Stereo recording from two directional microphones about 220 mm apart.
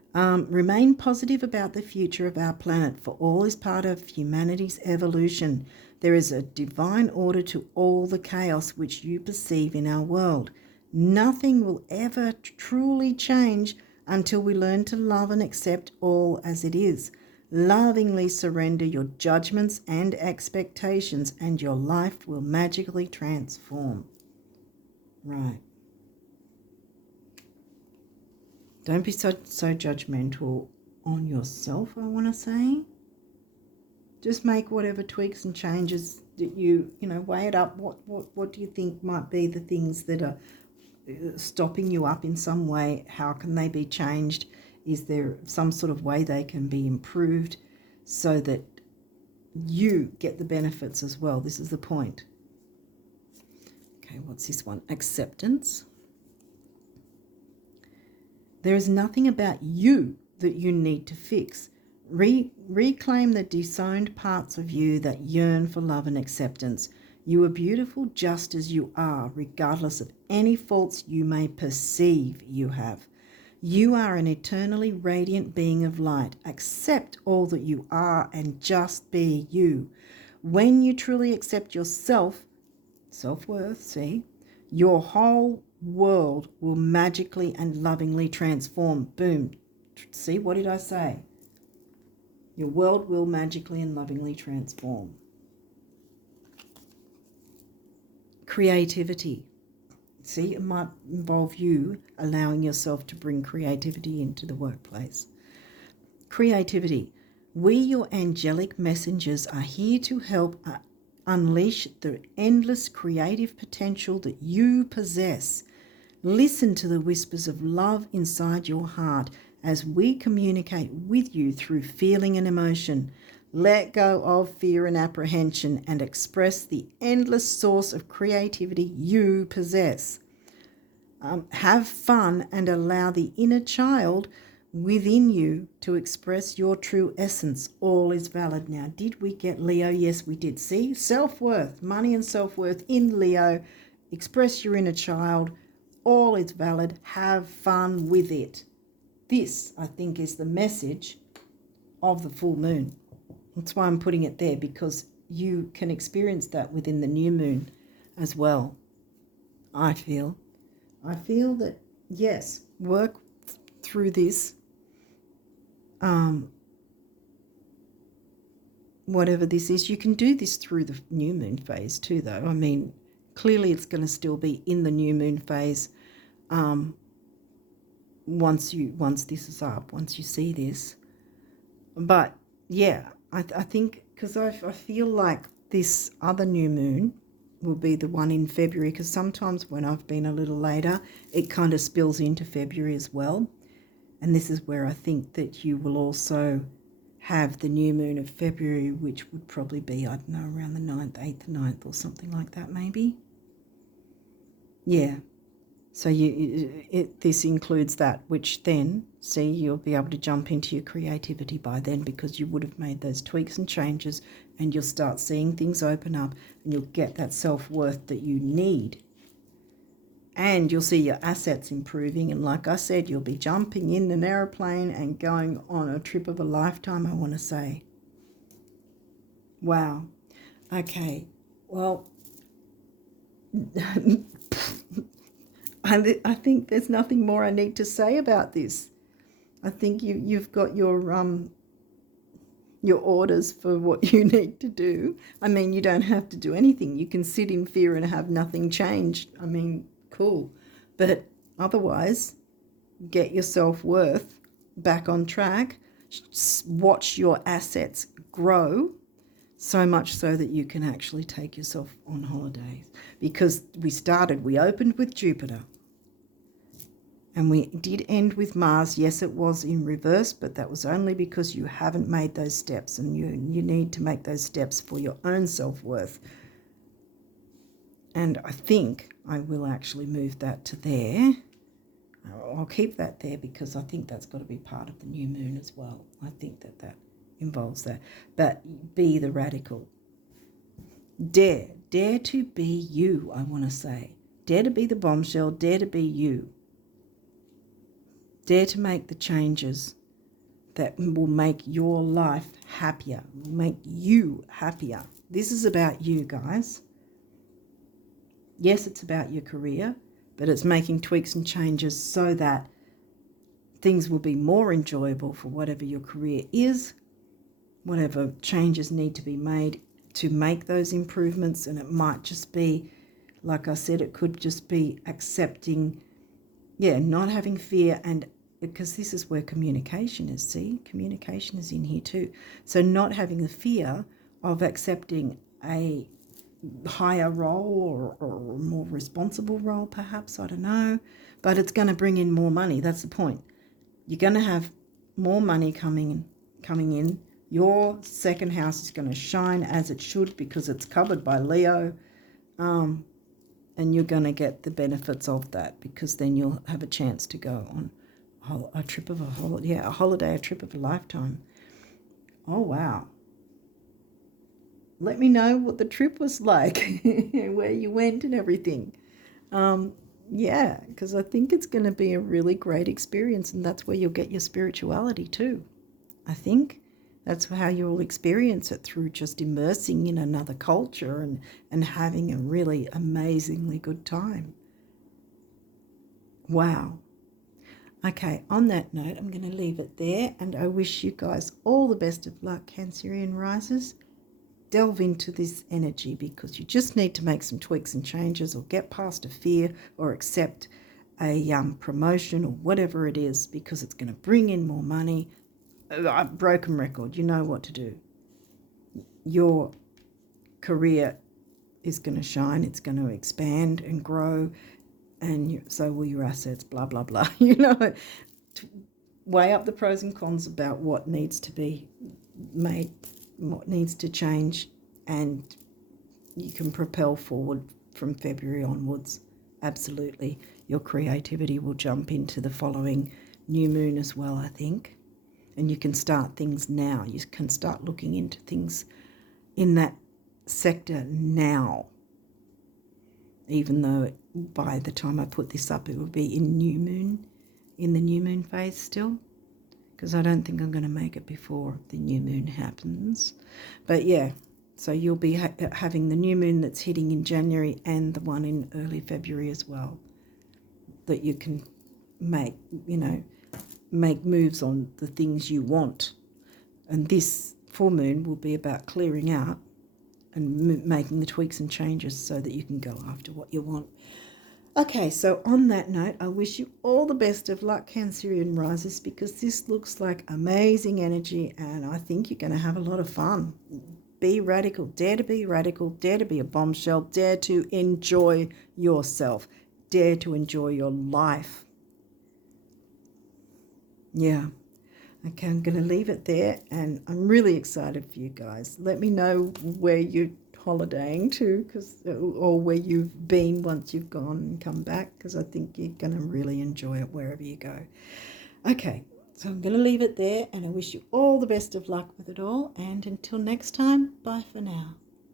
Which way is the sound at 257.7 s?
50° right (ahead or behind).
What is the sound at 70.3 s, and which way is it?
Speech, 50° right (ahead or behind).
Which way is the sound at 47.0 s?
50° right (ahead or behind).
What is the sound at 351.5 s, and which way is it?
Speech, 50° right (ahead or behind).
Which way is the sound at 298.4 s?
50° right (ahead or behind).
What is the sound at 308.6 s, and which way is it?
Speech, 50° right (ahead or behind).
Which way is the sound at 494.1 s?
50° right (ahead or behind).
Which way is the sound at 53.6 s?
50° right (ahead or behind).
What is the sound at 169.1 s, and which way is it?
Speech, 50° right (ahead or behind).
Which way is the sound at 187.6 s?
45° right (ahead or behind).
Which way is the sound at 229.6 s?
50° right (ahead or behind).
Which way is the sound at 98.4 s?
50° right (ahead or behind).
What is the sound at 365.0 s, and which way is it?
Speech, 50° right (ahead or behind).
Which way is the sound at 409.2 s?
50° right (ahead or behind).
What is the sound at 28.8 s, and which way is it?
Speech, 40° right (ahead or behind).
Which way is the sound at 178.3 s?
50° right (ahead or behind).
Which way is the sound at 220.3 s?
45° right (ahead or behind).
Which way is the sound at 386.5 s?
50° right (ahead or behind).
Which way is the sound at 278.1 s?
50° right (ahead or behind).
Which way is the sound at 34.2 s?
50° right (ahead or behind).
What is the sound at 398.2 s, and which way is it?
Speech, 50° right (ahead or behind).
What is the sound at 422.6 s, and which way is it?
Speech, 40° right (ahead or behind).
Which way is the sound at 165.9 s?
50° right (ahead or behind).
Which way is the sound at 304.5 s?
50° right (ahead or behind).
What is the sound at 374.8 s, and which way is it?
Speech, 50° right (ahead or behind).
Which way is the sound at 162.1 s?
50° right (ahead or behind).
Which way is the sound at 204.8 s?
50° right (ahead or behind).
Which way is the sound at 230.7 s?
30° right (ahead or behind).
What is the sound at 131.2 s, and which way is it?
Speech, 50° right (ahead or behind).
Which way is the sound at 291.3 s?
50° right (ahead or behind).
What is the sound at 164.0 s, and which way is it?
Speech, 50° right (ahead or behind).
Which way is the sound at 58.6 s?
50° right (ahead or behind).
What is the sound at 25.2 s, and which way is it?
Speech, 50° right (ahead or behind).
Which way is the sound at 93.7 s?
50° right (ahead or behind).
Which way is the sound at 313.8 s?
50° right (ahead or behind).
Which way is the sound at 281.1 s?
50° right (ahead or behind).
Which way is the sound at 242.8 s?
50° right (ahead or behind).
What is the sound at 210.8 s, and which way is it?
Speech, 50° right (ahead or behind).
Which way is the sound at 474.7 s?
25° right (ahead or behind).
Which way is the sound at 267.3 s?
50° right (ahead or behind).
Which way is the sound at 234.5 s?
50° right (ahead or behind).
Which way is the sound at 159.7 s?
50° right (ahead or behind).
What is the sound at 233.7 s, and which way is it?
Speech, 50° right (ahead or behind).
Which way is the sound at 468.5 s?
40° right (ahead or behind).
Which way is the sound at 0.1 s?
50° right (ahead or behind).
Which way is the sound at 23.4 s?
50° right (ahead or behind).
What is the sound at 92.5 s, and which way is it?
Speech, 50° right (ahead or behind).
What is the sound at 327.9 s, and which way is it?
A woman's voice, 50° right (ahead or behind).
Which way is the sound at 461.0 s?
50° right (ahead or behind).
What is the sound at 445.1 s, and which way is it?
Speech, 50° right (ahead or behind).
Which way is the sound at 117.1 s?
50° right (ahead or behind).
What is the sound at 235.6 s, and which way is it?
Speech, 45° right (ahead or behind).